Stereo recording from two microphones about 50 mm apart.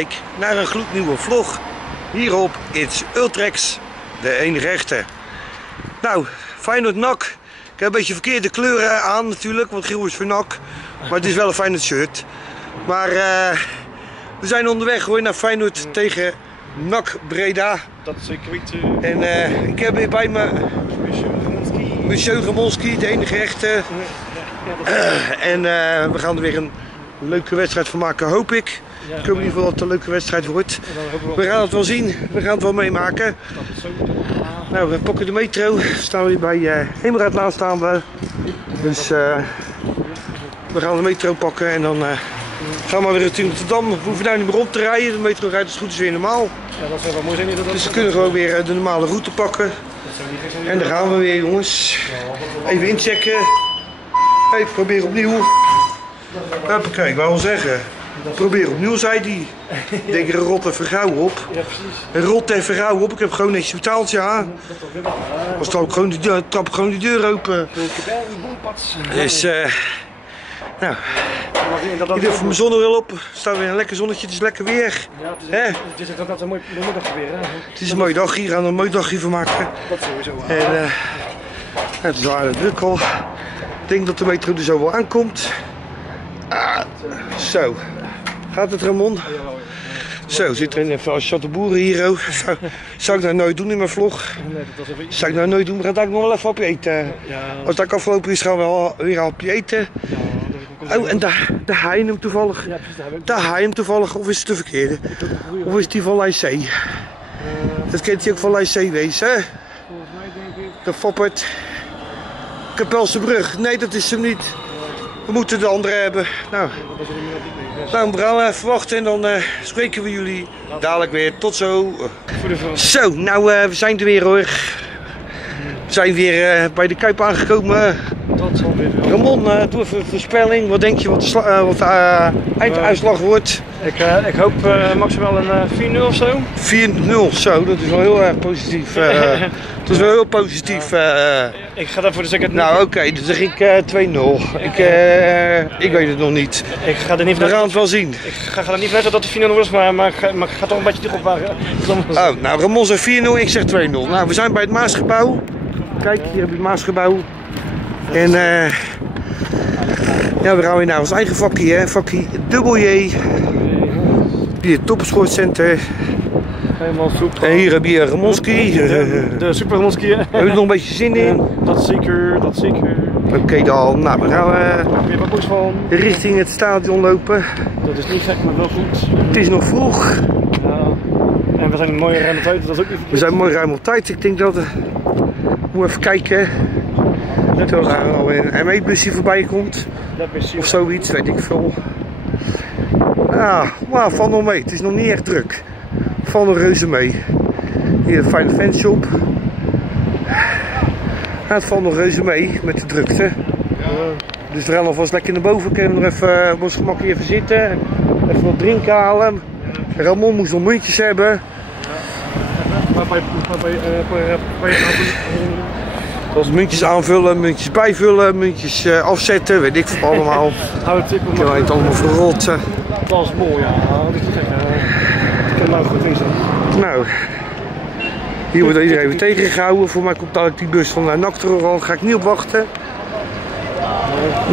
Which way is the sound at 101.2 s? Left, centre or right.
Right.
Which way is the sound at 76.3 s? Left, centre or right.
Left.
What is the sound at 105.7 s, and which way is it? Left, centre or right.
Speech, right.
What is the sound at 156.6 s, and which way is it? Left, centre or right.
Speech, centre.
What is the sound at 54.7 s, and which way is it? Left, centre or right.
A man's voice, centre.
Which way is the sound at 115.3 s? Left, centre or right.
Centre.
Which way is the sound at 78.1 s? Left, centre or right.
Centre.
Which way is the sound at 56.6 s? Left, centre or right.
Centre.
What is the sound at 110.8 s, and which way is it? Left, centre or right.
Speech, centre.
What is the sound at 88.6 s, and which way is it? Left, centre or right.
Speech, right.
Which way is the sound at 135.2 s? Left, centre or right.
Centre.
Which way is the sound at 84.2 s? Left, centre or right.
Centre.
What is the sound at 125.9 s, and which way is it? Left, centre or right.
Speech, centre.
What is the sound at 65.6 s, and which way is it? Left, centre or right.
A man's voice, centre.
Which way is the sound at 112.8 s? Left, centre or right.
Centre.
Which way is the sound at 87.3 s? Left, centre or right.
Centre.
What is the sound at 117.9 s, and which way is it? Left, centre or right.
Speech, centre.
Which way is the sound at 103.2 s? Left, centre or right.
Centre.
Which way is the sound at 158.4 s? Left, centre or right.
Centre.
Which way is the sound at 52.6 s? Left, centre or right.
Left.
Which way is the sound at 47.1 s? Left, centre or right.
Centre.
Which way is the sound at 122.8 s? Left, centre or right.
Centre.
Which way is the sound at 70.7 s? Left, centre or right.
Centre.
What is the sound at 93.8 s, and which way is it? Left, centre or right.
Speech, centre.